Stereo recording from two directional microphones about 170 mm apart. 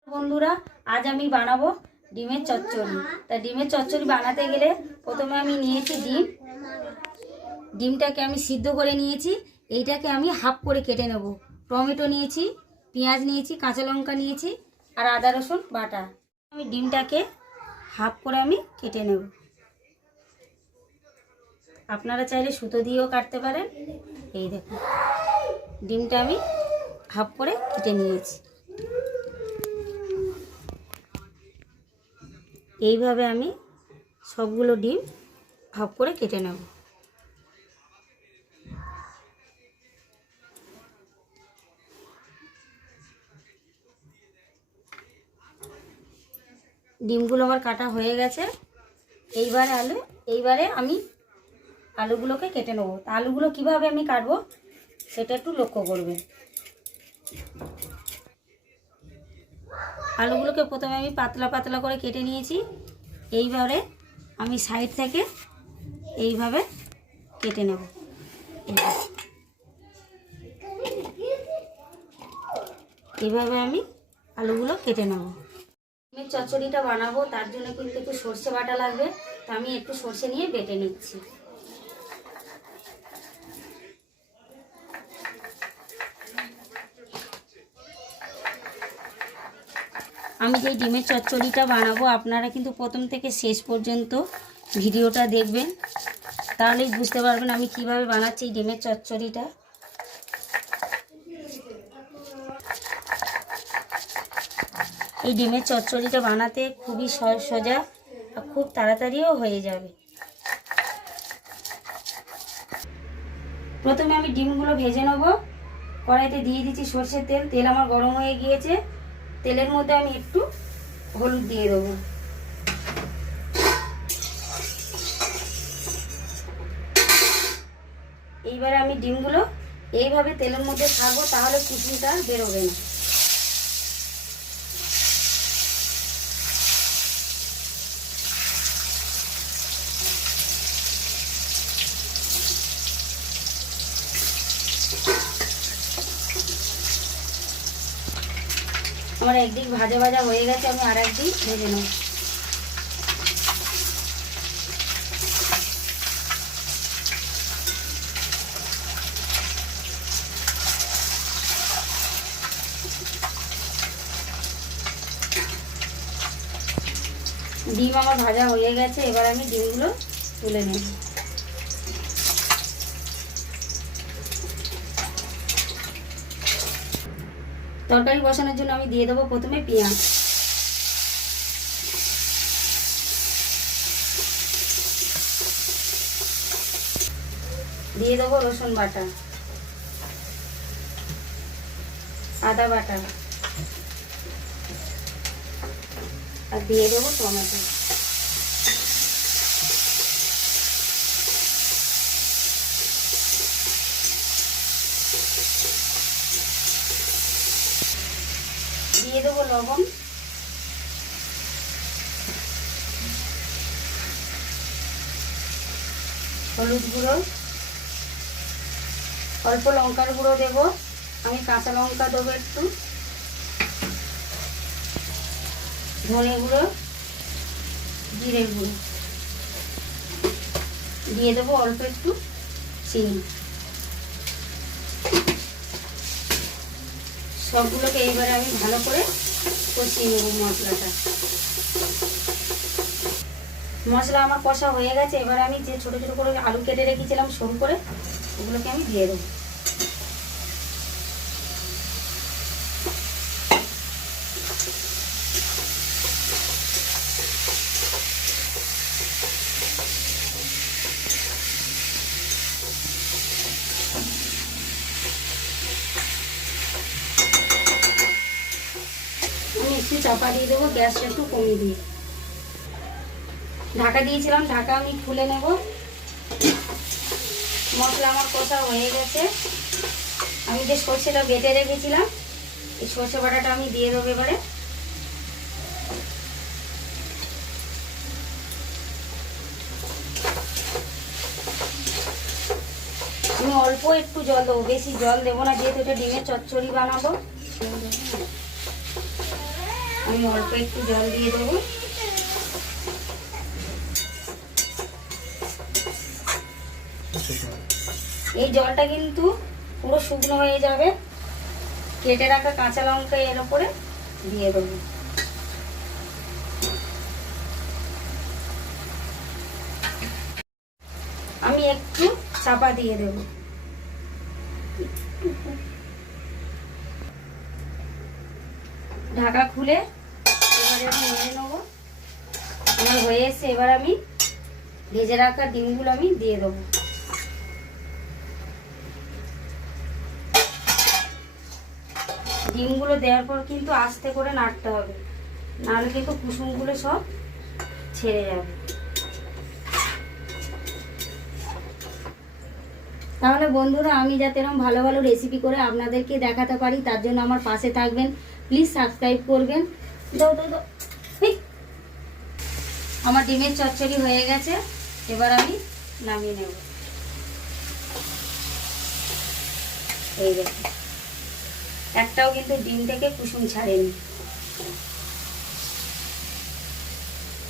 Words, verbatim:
বন্ধুরা আজ আমি বানাবো ডিমের চচ্চড়ি। তা ডিমের চচ্চড়ি বানাতে গেলে প্রথমে আমি নিয়েছি ডিম। ডিমটাকে আমি সিদ্ধ করে নিয়েছি। এইটাকে আমি হাফ করে কেটে নেব। টমেটো নিয়েছি, পেঁয়াজ নিয়েছি, কাঁচা লঙ্কা নিয়েছি আর আদা রসুন বাটা। আমি ডিমটাকে হাফ করে আমি কেটে নেব। আপনারা চাইলে সুতো দিয়েও কাটতে পারেন। এই দেখুন ডিমটা আমি হাফ করে কেটে নিয়েছি। এইভাবে আমি সবগুলো ডিম হাফ করে কেটে নেব। ডিমগুলো আমার কাটা হয়ে গেছে। এইবারে আলু এইবারে আমি আলুগুলোকে কেটে নেব। তা আলুগুলো কিভাবে আমি কাটবো সেটা একটু লক্ষ্য করবেন। আলুগুলোকে প্রথমে আমি পাতলা পাতলা করে কেটে নিয়েছি। এইবারে আমি সাইড থেকে এইভাবে কেটে নেব। এইভাবে আমি আলুগুলো কেটে নেব। ডিমের চচ্চড়িটা বানাবো তার জন্য কিন্তু একটু সর্ষে বাটা লাগবে। তা আমি একটু সর্ষে নিয়ে বেটে নিচ্ছি। আমি যে ডিমের চচ্চড়িটা বানাবো আপনারা কিন্তু প্রথম থেকে শেষ পর্যন্ত ভিডিওটা দেখবেন, তাহলেই বুঝতে পারবেন আমি কিভাবে বানাচ্ছি এই ডিমের চচ্চড়িটা। এই ডিমের চচ্চড়িটা বানাতে খুবই সহজ সোজা আর খুব তাড়াতাড়িও হয়ে যাবে। প্রথমে আমি ডিমগুলো ভেজে নেব। কড়াইতে দিয়ে দিচ্ছি সরষের তেল। তেল আমার গরম হয়ে গিয়েছে। তেলের মধ্যে আমি একটু হলুদ দিয়ে দেবো। এইবারে আমি ডিমগুলো এইভাবে তেলের মধ্যে ছাড়বো, তাহলে কুসুমটা বেরোবে না। আমার একদিক ভাজা ভাজা হয়ে গেছে, আমি আর একদিক ভেজে নেব। ডিম আমার ভাজা হয়ে গেছে। এবার আমি ডিমগুলো তুলে নেব। তরকারি বসানোর জন্য আমি দিয়ে দেবো প্রথমে পেঁয়াজ। দিয়ে দেবো রসুন বাটা, আদা বাটা, আর দিয়ে দেবো টমেটো। দিয়ে দেবো লবণ। হলুদ গুঁড়ো, অল্প লঙ্কার গুঁড়ো দেব, আমি কাঁচা লঙ্কা দেবো একটু, ধনে গুঁড়ো, জিরে গুঁড়ো, দিয়ে দেবো অল্প একটু চিনি। সবগুলোকে এইবারে আমি ভালো করে কষিয়ে নেব মশলাটা। মশলা আমার কষা হয়ে গেছে, এবার আমি যে ছোট ছোট করে আলু কেটে রেখেছিলাম সরু করে, ওগুলোকে আমি দিয়ে দেবো। আমি একটু চাপা দিয়ে দেবো, গ্যাসটা একটু কমিয়ে দিয়ে। ঢাকা দিয়েছিলাম, ঢাকা আমি খুলে নেব। মশলা আমার কষা হয়ে গেছে। আমি যে সর্ষেটা বেটে রেখেছিলাম, এই সর্ষে বাটাটা আমি দিয়ে দেবো এবারে। আমি অল্প একটু জল দেবো, বেশি জল দেবো না, যেহেতু এটা ডিমের চচ্চড়ি বানাবো। আমি অল্প একটু জল দিয়ে দেবো। এই জলটা কিন্তু পুরো শুকনো হয়ে যাবে। কেটে রাখা কাঁচা লঙ্কা এর উপরে দিয়ে দেবো। আমি একটু চাপা দিয়ে দেব। ঢাকা খুলে এবারে আমি নেড়ে নেবো। আমার হয়ে এসে এবার আমি ভেজে রাখা ডিমগুলো আমি দিয়ে দেবো। ডিমগুলো দেওয়ার পর কিন্তু আস্তে করে নাড়তে হবে, নাহলে কিন্তু কুসুমগুলো সব ছেড়ে যাবে। তাহলে বন্ধুরা, আমি যাতে এরকম ভালো ভালো রেসিপি করে আপনাদেরকে দেখাতে পারি, তার জন্য আমার পাশে থাকবেন, প্লিজ সাবস্ক্রাইব করবেন। দাও দাও দাও। আমার ডিমের চচ্চড়ি হয়ে গেছে, এবার আমি নামিয়ে নেব। এই দেখুন, একটাও কিন্তু ডিম থেকে কুসুম ছাড়েনি।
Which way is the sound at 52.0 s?
5° left (ahead or behind).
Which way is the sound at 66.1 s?
15° left (ahead or behind).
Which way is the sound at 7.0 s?
45° left (ahead or behind).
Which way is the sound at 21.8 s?
10° left (ahead or behind).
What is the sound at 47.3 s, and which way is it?
A woman's voice, 15° left (ahead or behind).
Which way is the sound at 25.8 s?
20° left (ahead or behind).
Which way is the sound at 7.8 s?
5° left (ahead or behind).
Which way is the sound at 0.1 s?
5° left (ahead or behind).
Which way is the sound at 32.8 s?
15° left (ahead or behind).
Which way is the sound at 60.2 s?
5° left (ahead or behind).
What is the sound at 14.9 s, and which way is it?
A woman's voice, 5° left (ahead or behind).